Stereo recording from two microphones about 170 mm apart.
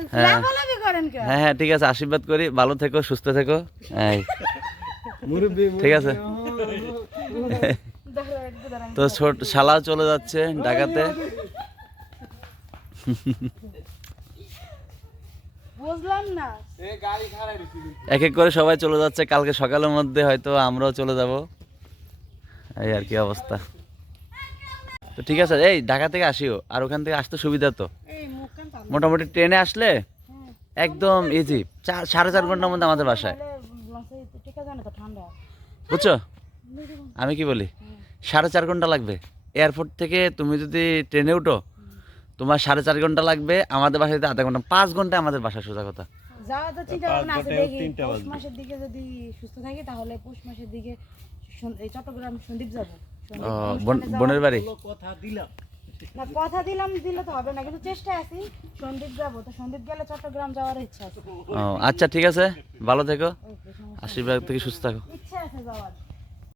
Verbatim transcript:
হ্যাঁ হ্যাঁ ঠিক আছে, আশীর্বাদ করি, ভালো থেকো, সুস্থ থেকো। ঠিক আছে, তো ছোট শালা চলে যাচ্ছে ঢাকাতে। এক এক করে সবাই চলে যাচ্ছে, কালকে সকালের মধ্যে হয়তো আমরাও চলে যাব, এই আর কি অবস্থা। তো ঠিক আছে, এই ঢাকা থেকে আসিও, আর ওখান থেকে আসতে সুবিধা তো, মোটামুটি ট্রেনে আসলে একদম ইজি, চার সাড়ে চার ঘন্টার মধ্যে আমাদের বাসায়, বুঝছো আমি কি বলি, সাড়ে চার ঘন্টা লাগবে এয়ারপোর্ট থেকে। তুমি যদি ট্রেনে উঠো তোমার সাড়ে চার ঘন্টা লাগবে, আমাদের বাসায় আধা ঘন্টা, পাঁচ ঘন্টায় আমাদের বাসায়, সোজা কথা। বোনের বাড়ি না, কথা দিলাম, দিলে তো হবে না, কিন্তু চেষ্টা আছি সন্দ্বীপ যাবো, তো সন্দ্বীপ গেলে চট্টগ্রাম যাওয়ার ইচ্ছা আছে। ও আচ্ছা ঠিক আছে, ভালো থেকো, আশীর্বাদ থেকে সুস্থ থাকো, ইচ্ছা আছে যাওয়ার।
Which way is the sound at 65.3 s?
10° left (ahead or behind).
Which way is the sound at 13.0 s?
Centre (ahead or behind).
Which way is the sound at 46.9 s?
60° left (ahead or behind).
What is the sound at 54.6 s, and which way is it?
Speech, 75° left (ahead or behind).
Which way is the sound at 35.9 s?
Centre (ahead or behind).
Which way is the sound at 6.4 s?
35° left (ahead or behind).